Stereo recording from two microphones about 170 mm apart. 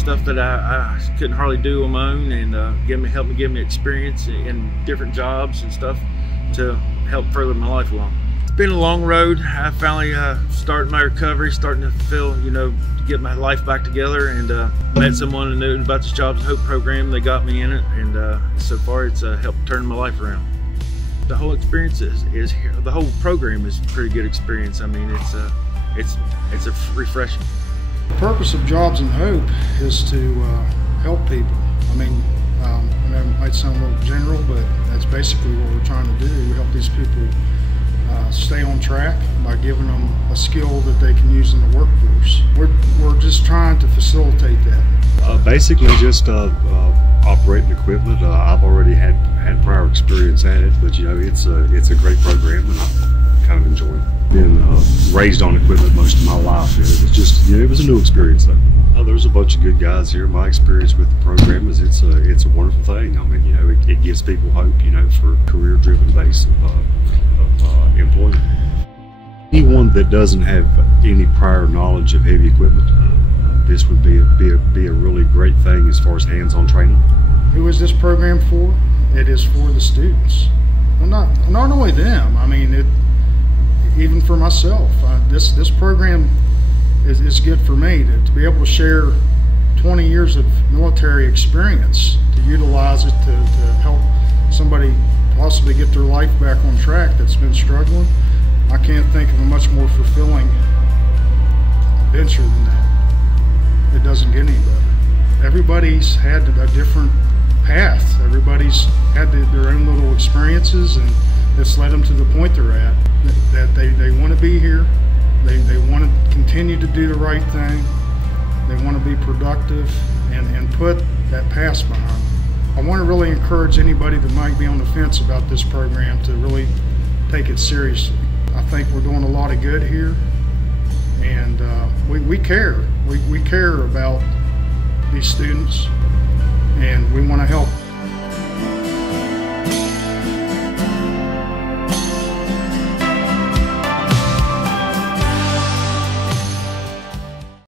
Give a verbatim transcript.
stuff that I, I couldn't hardly do on my own, and uh, give me, help me give me experience in different jobs and stuff to help further my life along. It's been a long road. I finally uh, started my recovery, starting to feel, you know, to get my life back together, and uh, met someone who knew about this Jobs of Hope program. They got me in it, and uh, so far it's uh, helped turn my life around. The whole experience is, is the whole program is a pretty good experience. I mean, it's uh, it's it's a refreshing. The purpose of Jobs and Hope is to uh, help people. I mean, um, I know it might sound a little general, but that's basically what we're trying to do. We help these people uh, stay on track by giving them a skill that they can use in the workforce. We're, we're just trying to facilitate that. Uh, basically just uh, uh, operating equipment. Uh, I've already had, had prior experience at it, but you know, it's a, it's a great program, and I kind of enjoy it. Been uh, raised on equipment most of my life. It was just, you know, it was a new experience though. Uh, there's a bunch of good guys here. My experience with the program is it's a, it's a wonderful thing. I mean, you know, it, it gives people hope, you know, for a career-driven base of, uh, of uh, employment. Anyone that doesn't have any prior knowledge of heavy equipment, uh, this would be a, be, a, be a really great thing as far as hands-on training. Who is this program for? It is for the students. Well, not, not only them, I mean, it, even for myself, uh, this this program is, is good for me to, to be able to share twenty years of military experience, to utilize it to, to help somebody possibly get their life back on track that's been struggling. I can't think of a much more fulfilling venture than that. It doesn't get any better. Everybody's had a different path. Everybody's had their own little experiences, and it's led them to the point they're at. That they, they want to be here, they, they want to continue to do the right thing, they want to be productive, and, and put that past behind them. I want to really encourage anybody that might be on the fence about this program to really take it seriously. I think we're doing a lot of good here, and uh, we, we care. We, we care about these students, and we want to help.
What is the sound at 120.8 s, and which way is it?
Speech, 5° right (ahead or behind).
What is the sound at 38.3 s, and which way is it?
Speech, 5° right (ahead or behind).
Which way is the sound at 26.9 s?
5° right (ahead or behind).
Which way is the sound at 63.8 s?
5° right (ahead or behind).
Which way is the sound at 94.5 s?
10° right (ahead or behind).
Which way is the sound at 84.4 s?
10° right (ahead or behind).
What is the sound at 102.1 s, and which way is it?
Speech, 5° right (ahead or behind).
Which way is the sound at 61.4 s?
25° right (ahead or behind).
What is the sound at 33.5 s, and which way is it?
Speech, 5° right (ahead or behind).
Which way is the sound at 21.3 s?
Centre (ahead or behind).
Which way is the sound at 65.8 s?
10° right (ahead or behind).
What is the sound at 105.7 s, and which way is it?
Speech, 5° right (ahead or behind).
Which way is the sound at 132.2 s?
5° right (ahead or behind).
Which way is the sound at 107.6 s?
5° right (ahead or behind).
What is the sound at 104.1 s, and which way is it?
Speech, 5° right (ahead or behind).